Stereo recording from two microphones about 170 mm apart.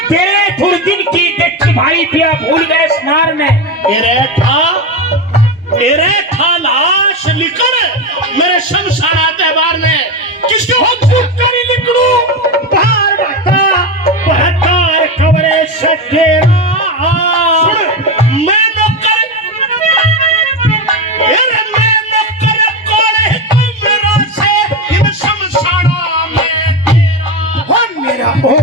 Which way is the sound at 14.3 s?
45° left (ahead or behind).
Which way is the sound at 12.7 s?
65° left (ahead or behind).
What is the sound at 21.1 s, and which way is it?
Music, 40° left (ahead or behind).